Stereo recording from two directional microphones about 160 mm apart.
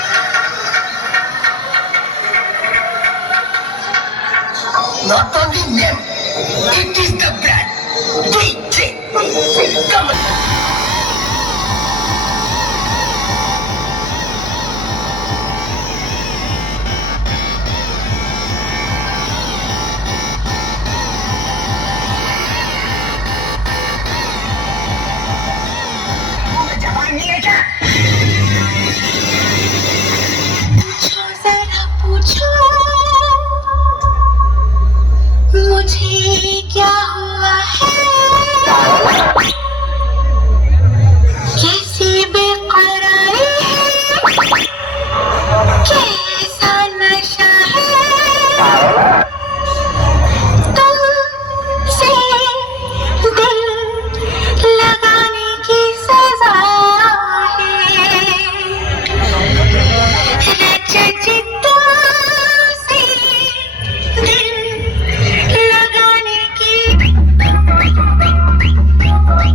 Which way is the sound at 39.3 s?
30° right (ahead or behind).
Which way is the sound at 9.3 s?
90° right.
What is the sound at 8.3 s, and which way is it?
Train, 40° right (ahead or behind).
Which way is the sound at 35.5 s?
35° right (ahead or behind).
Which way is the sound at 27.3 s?
90° right.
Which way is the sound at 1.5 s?
30° right (ahead or behind).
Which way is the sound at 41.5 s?
30° right (ahead or behind).